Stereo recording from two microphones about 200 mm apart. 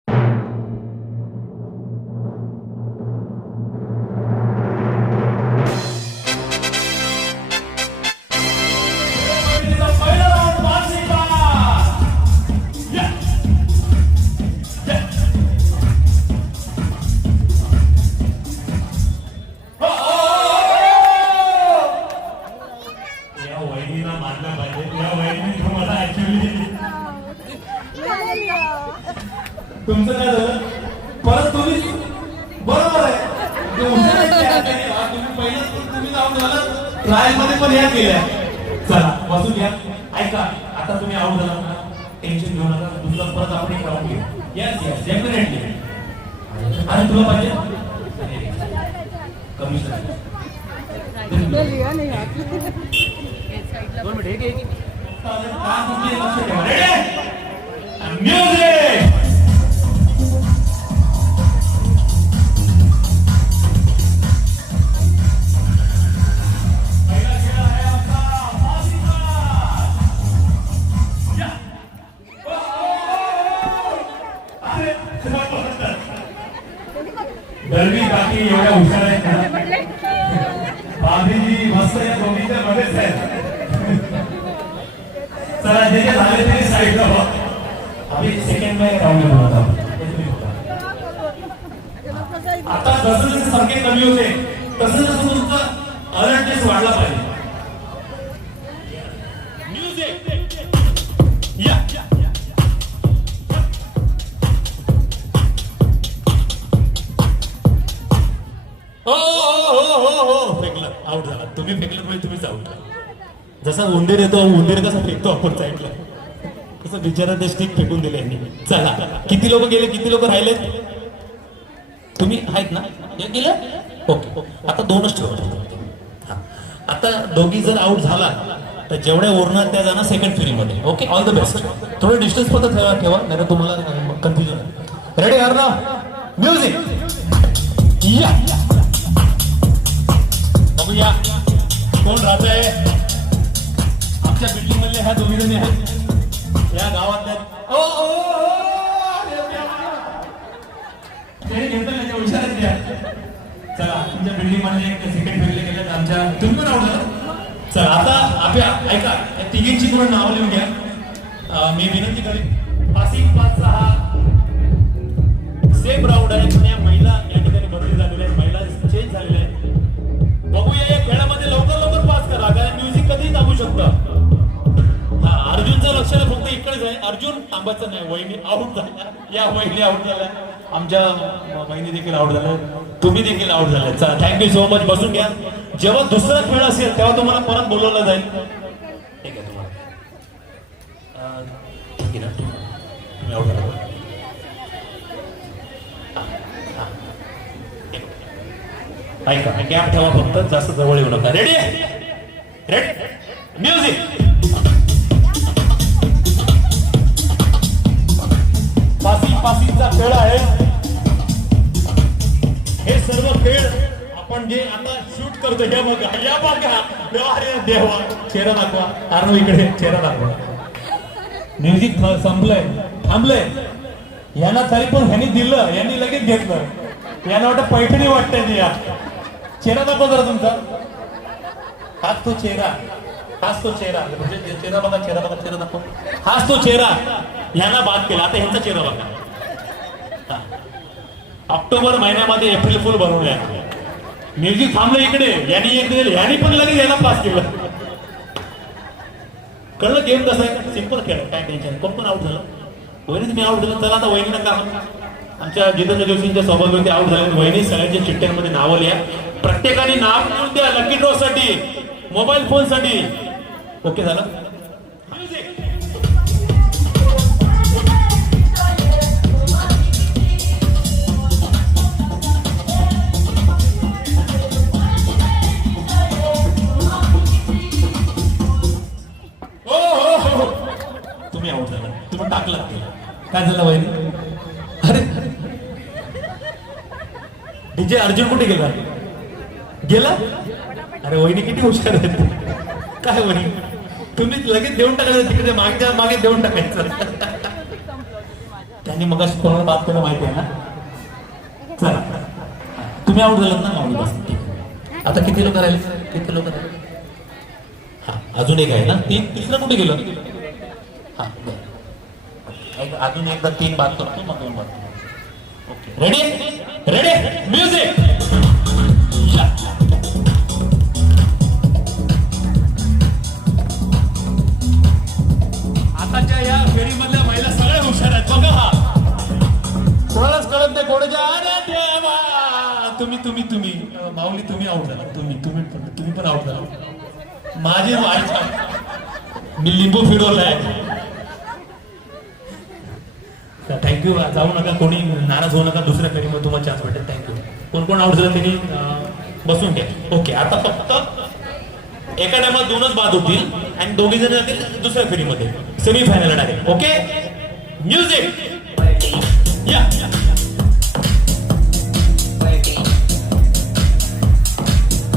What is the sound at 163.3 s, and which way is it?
A man's voice, 45° right (ahead or behind).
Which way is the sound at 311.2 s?
20° right (ahead or behind).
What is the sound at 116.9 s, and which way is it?
A man's voice, 40° right (ahead or behind).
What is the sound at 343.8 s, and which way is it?
A man's voice, 45° right (ahead or behind).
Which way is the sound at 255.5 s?
40° right (ahead or behind).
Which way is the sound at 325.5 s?
50° right (ahead or behind).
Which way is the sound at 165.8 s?
40° right (ahead or behind).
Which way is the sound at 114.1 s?
40° right (ahead or behind).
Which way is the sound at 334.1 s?
50° right (ahead or behind).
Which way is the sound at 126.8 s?
45° right (ahead or behind).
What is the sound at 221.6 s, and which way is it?
A man's voice, 35° left (ahead or behind).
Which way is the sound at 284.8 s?
50° right (ahead or behind).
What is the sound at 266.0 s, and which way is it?
Music, 45° right (ahead or behind).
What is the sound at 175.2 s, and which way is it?
A man's voice, 40° right (ahead or behind).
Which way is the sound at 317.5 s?
30° right (ahead or behind).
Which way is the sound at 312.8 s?
10° right (ahead or behind).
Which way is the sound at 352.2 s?
35° right (ahead or behind).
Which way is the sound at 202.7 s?
45° right (ahead or behind).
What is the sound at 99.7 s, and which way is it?
Music, 45° right (ahead or behind).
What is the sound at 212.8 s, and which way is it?
Music, 40° left (ahead or behind).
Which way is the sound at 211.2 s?
25° left (ahead or behind).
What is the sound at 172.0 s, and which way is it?
Music, 45° right (ahead or behind).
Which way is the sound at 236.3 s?
25° right (ahead or behind).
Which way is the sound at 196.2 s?
45° right (ahead or behind).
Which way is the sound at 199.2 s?
45° right (ahead or behind).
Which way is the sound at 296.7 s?
45° right (ahead or behind).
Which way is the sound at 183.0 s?
35° right (ahead or behind).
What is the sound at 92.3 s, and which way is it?
Speech, 30° right (ahead or behind).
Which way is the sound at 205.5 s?
35° right (ahead or behind).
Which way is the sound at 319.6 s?
35° right (ahead or behind).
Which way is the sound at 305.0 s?
50° right (ahead or behind).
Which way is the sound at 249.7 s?
40° right (ahead or behind).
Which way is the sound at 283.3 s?
50° right (ahead or behind).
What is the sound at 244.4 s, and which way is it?
A man's voice, 40° right (ahead or behind).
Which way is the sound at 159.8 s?
45° right (ahead or behind).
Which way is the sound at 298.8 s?
35° right (ahead or behind).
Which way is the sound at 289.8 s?
45° right (ahead or behind).